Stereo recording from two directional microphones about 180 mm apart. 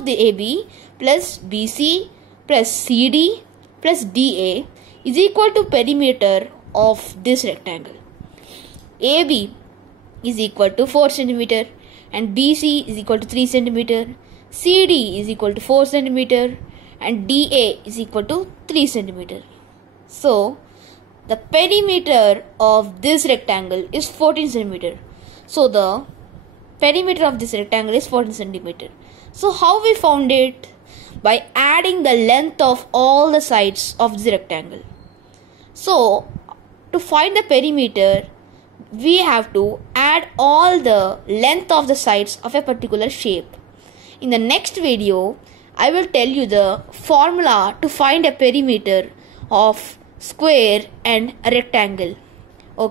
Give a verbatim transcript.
the A B plus B C plus C D plus D A is equal to perimeter of this rectangle. A B is equal to four centimeters and B C is equal to three centimeters, C D is equal to four centimeters and D A is equal to three centimeters. So the perimeter of this rectangle is fourteen centimeters. So the perimeter of this rectangle is fourteen centimeters. So how we found it? By adding the length of all the sides of this rectangle. So to find the perimeter, we have to add all the length of the sides of a particular shape. In the next video, I will tell you the formula to find a perimeter of square and a rectangle.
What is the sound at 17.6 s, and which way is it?
Speech, 40° right (ahead or behind).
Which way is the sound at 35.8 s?
35° right (ahead or behind).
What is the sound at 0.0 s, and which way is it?
A woman's voice, 40° right (ahead or behind).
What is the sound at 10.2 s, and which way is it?
A woman's voice, 40° right (ahead or behind).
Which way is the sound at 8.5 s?
40° right (ahead or behind).